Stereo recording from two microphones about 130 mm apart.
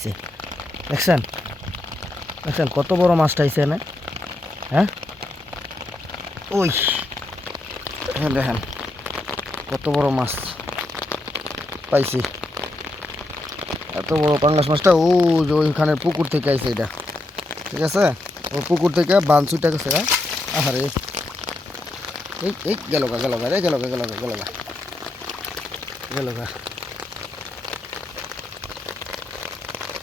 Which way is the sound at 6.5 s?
20° right (ahead or behind).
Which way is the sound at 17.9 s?
15° right (ahead or behind).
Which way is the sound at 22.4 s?
15° right (ahead or behind).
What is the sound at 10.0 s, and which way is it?
Speech, 5° right (ahead or behind).